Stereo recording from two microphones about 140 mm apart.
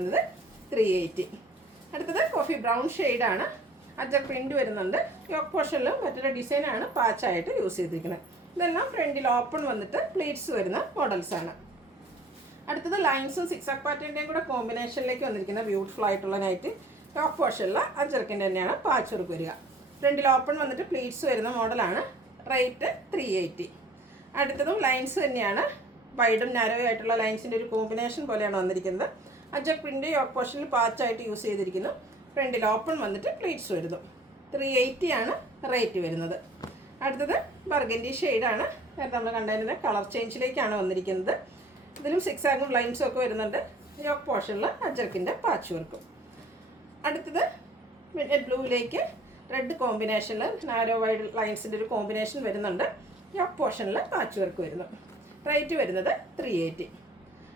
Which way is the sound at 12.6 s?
20° right (ahead or behind).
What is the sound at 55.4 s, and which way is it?
A woman's voice, 15° right (ahead or behind).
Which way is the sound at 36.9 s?
15° right (ahead or behind).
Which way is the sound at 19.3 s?
20° right (ahead or behind).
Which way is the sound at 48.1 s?
15° right (ahead or behind).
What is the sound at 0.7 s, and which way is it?
A woman's voice, 15° right (ahead or behind).